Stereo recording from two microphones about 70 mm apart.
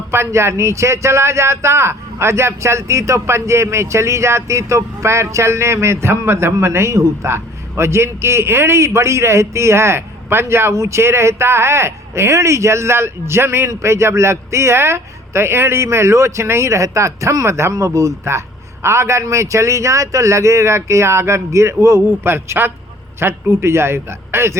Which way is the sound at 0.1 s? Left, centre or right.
Right.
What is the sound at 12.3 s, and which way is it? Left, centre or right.
A man's voice, right.